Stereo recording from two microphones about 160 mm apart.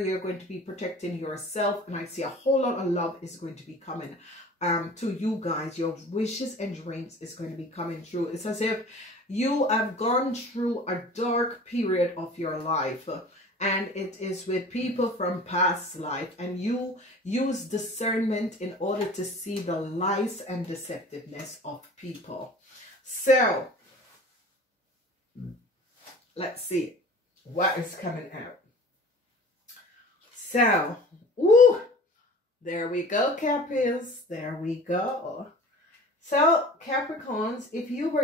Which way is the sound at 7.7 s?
45° left (ahead or behind).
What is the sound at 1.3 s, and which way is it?
Speech, 45° left (ahead or behind).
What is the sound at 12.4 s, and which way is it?
Speech, 40° left (ahead or behind).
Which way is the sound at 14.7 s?
45° left (ahead or behind).